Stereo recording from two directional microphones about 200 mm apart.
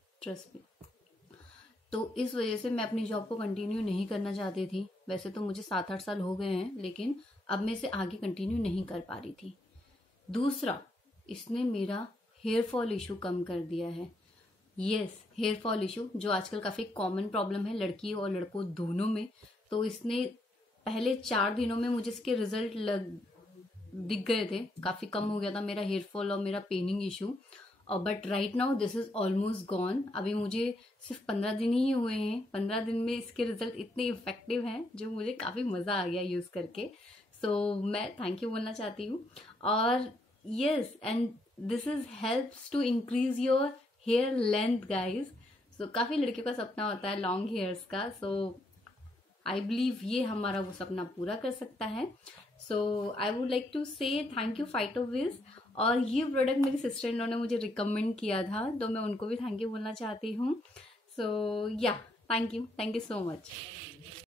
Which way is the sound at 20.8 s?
Centre (ahead or behind).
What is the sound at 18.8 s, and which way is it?
Speech, 5° left (ahead or behind).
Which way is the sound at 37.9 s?
5° left (ahead or behind).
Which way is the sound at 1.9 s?
Centre (ahead or behind).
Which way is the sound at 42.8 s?
5° left (ahead or behind).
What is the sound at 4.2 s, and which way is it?
Speech, centre (ahead or behind).